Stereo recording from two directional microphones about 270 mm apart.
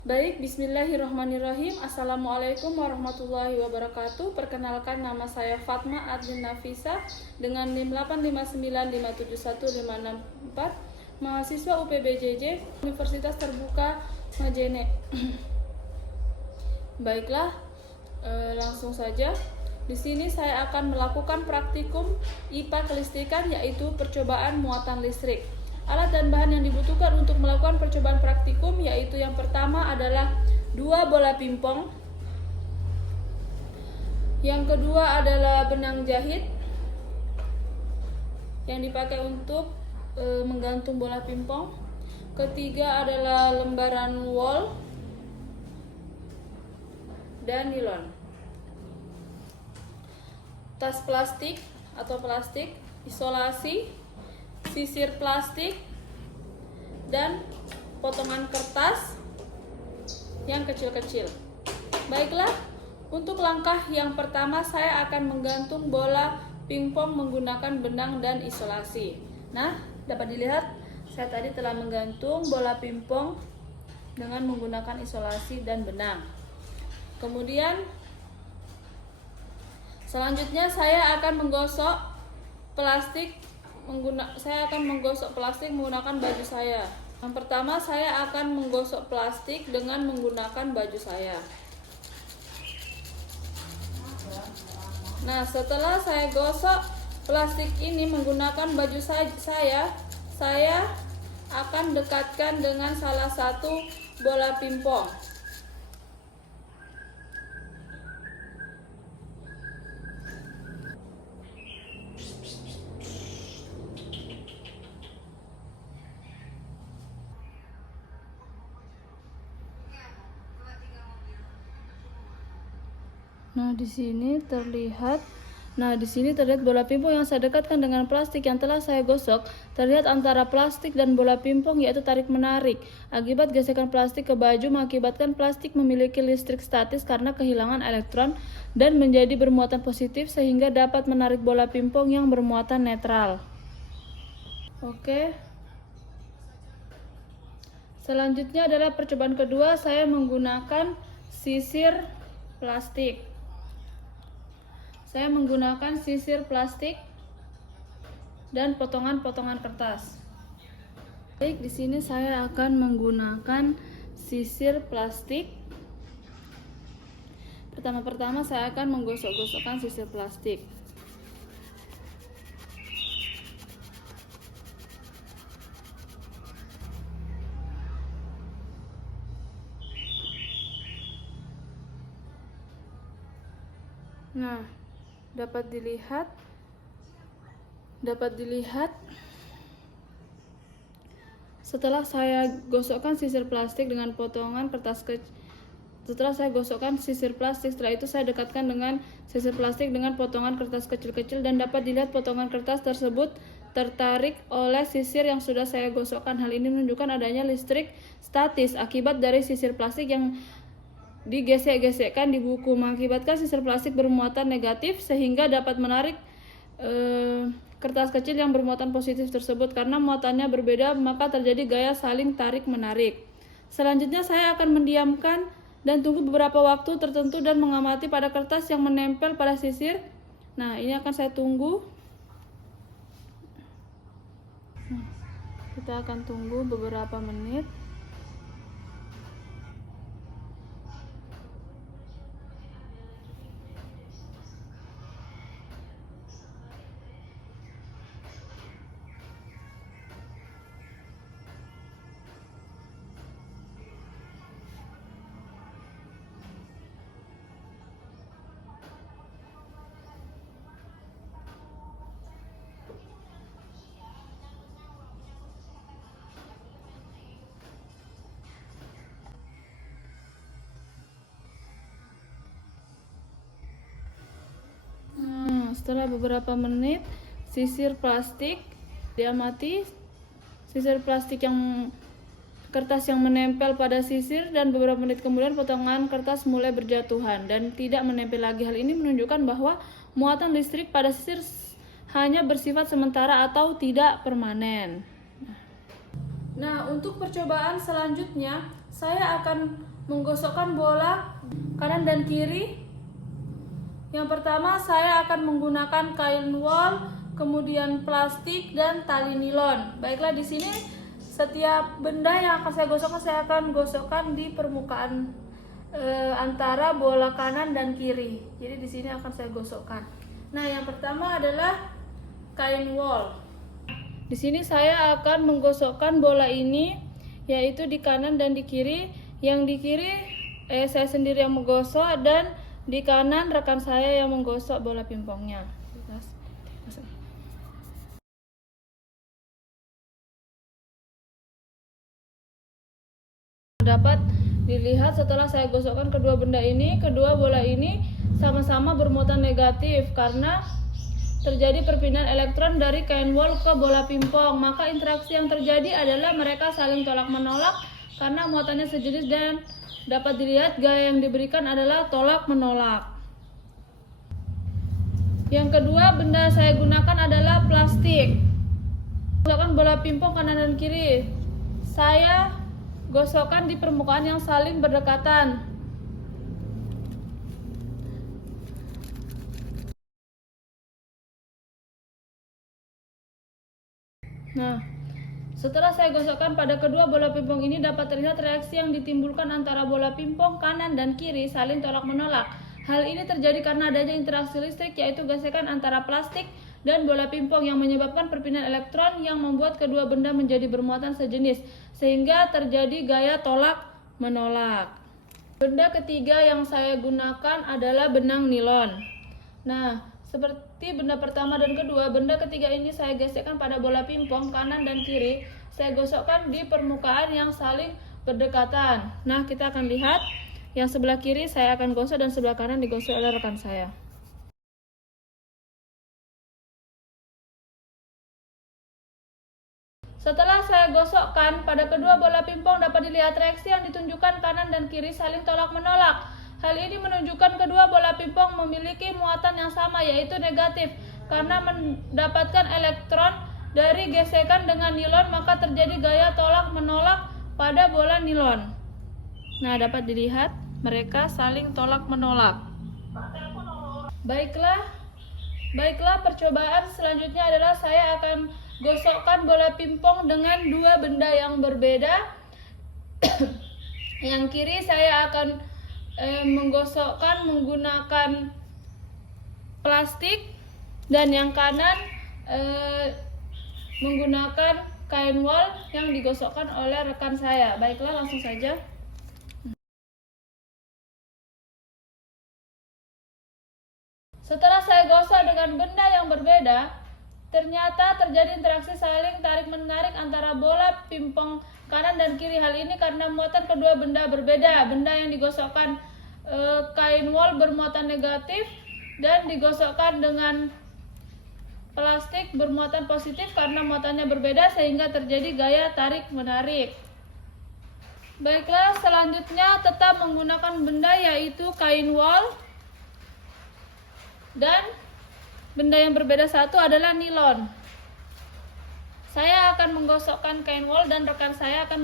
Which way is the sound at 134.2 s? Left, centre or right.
Left.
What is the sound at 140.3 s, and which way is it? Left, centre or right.
A woman's voice, left.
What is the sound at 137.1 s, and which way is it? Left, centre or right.
A woman's voice, left.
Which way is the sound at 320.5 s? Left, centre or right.
Centre.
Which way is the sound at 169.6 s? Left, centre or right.
Centre.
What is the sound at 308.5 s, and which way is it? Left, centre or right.
A woman's voice, centre.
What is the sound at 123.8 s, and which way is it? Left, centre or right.
Speech, centre.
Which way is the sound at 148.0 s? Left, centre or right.
Left.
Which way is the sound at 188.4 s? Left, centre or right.
Centre.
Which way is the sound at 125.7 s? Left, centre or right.
Left.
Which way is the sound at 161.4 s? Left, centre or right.
Centre.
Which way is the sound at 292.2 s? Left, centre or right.
Left.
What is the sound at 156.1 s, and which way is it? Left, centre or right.
A woman's voice, left.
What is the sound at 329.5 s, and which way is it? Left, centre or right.
A woman's voice, left.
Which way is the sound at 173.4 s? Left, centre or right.
Centre.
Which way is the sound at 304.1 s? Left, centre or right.
Centre.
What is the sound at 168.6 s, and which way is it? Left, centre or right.
A woman's voice, centre.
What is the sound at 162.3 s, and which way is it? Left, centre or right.
A woman's voice, left.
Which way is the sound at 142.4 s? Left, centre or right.
Left.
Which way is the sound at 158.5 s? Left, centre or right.
Left.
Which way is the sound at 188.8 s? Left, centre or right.
Centre.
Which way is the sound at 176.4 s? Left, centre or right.
Centre.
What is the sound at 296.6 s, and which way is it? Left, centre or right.
A woman's voice, centre.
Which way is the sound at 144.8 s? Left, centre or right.
Left.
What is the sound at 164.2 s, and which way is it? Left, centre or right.
A woman's voice, centre.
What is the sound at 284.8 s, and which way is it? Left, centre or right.
A woman's voice, left.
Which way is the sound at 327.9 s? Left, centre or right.
Left.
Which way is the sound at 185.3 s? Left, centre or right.
Centre.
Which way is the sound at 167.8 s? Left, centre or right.
Left.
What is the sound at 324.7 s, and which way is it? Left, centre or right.
A woman's voice, left.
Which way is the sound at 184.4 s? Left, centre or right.
Centre.